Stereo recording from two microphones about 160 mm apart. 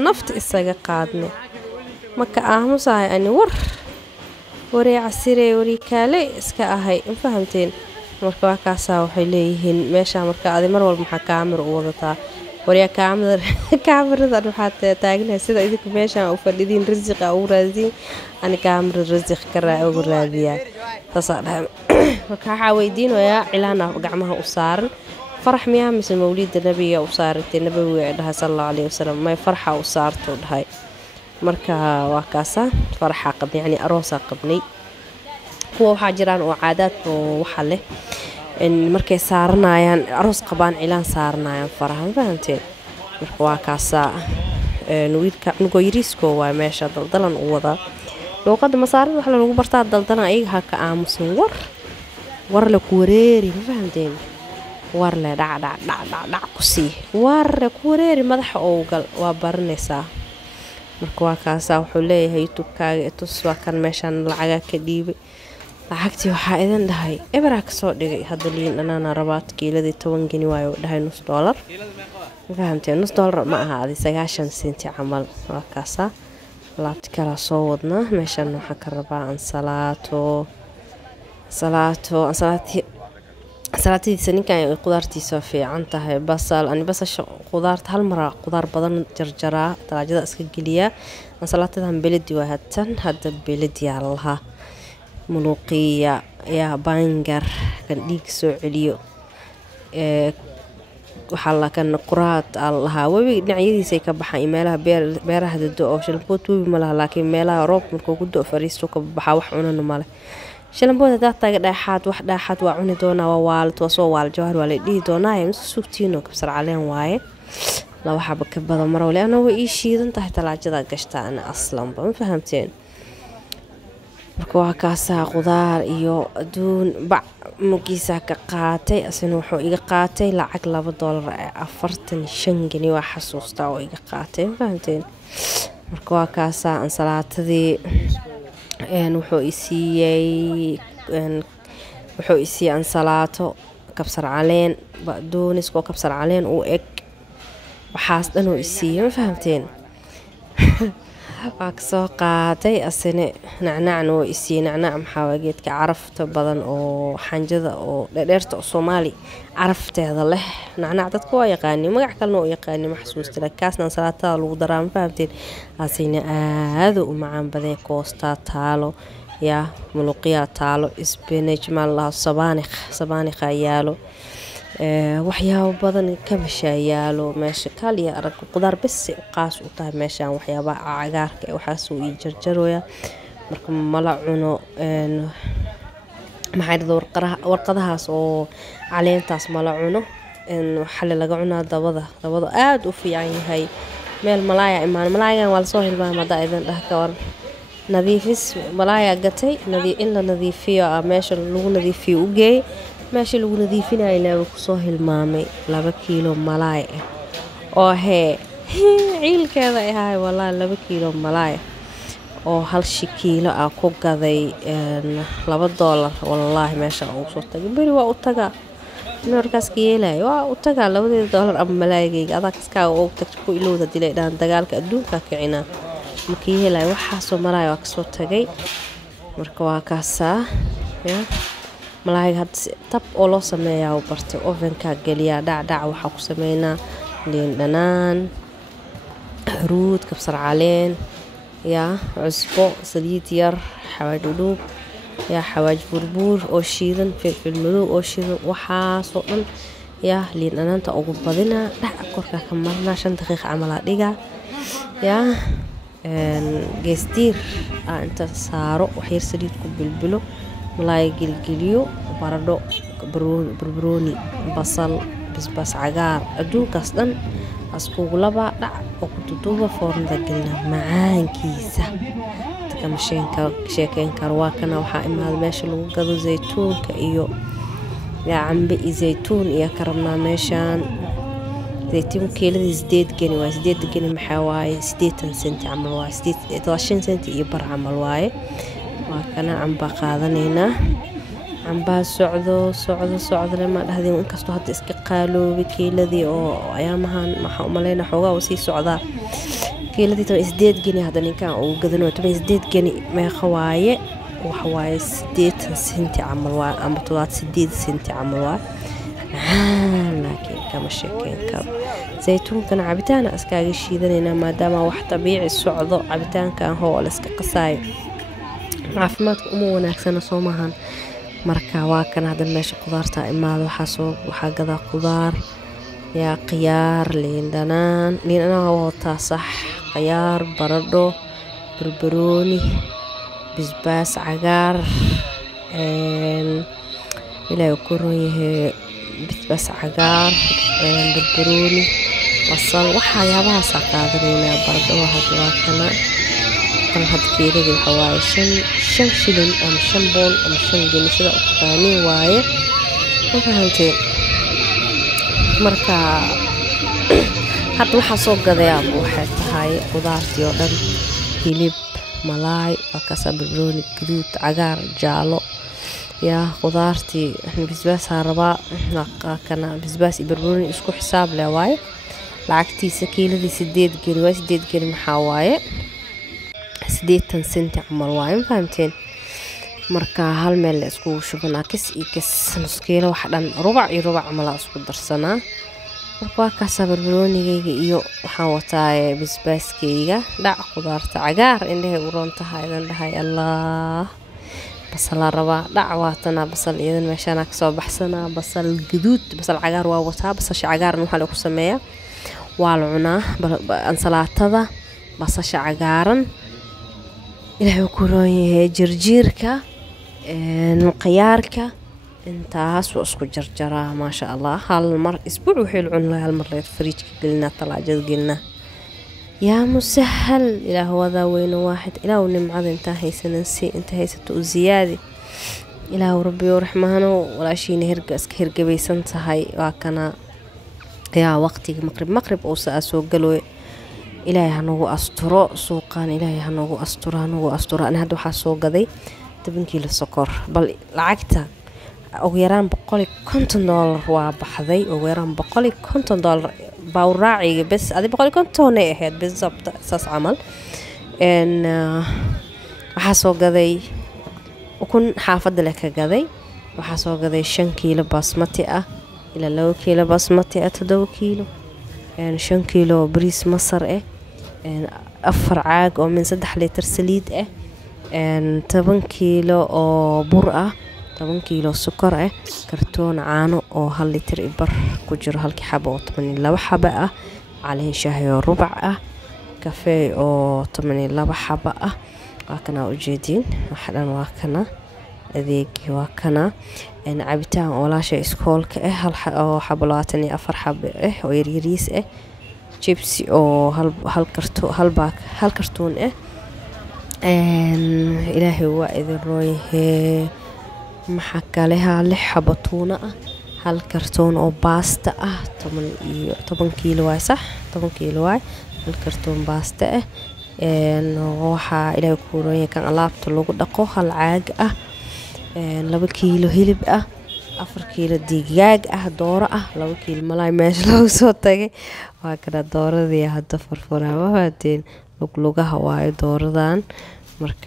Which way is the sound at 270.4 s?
Centre (ahead or behind).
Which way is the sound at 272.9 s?
Centre (ahead or behind).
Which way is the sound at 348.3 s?
80° left.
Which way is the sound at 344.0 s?
90° left.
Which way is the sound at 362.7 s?
40° left (ahead or behind).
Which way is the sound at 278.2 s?
Centre (ahead or behind).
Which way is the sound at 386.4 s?
Centre (ahead or behind).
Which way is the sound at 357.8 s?
Centre (ahead or behind).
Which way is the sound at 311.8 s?
Centre (ahead or behind).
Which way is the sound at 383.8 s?
5° right (ahead or behind).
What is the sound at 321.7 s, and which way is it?
Speech, centre (ahead or behind).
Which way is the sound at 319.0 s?
Centre (ahead or behind).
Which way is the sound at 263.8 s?
Centre (ahead or behind).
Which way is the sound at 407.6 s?
Centre (ahead or behind).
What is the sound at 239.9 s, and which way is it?
Speech, centre (ahead or behind).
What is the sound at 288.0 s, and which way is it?
Speech, centre (ahead or behind).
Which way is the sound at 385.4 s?
45° left (ahead or behind).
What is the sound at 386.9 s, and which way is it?
Speech, 45° left (ahead or behind).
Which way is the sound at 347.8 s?
Centre (ahead or behind).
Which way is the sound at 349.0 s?
70° left (ahead or behind).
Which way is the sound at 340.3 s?
60° left (ahead or behind).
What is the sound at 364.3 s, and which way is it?
Speech, centre (ahead or behind).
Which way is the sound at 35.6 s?
Centre (ahead or behind).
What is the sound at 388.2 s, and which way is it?
Speech, centre (ahead or behind).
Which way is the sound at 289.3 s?
Centre (ahead or behind).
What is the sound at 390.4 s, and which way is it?
Speech, centre (ahead or behind).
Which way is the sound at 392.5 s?
10° left (ahead or behind).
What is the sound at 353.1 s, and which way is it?
Music, 90° left.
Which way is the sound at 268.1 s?
Centre (ahead or behind).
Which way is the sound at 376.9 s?
Centre (ahead or behind).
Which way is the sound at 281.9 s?
Centre (ahead or behind).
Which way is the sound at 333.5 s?
Centre (ahead or behind).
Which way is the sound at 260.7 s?
Centre (ahead or behind).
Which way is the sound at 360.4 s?
20° right (ahead or behind).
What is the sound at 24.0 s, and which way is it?
Speech, centre (ahead or behind).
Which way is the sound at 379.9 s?
Centre (ahead or behind).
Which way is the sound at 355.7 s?
Centre (ahead or behind).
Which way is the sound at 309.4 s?
Centre (ahead or behind).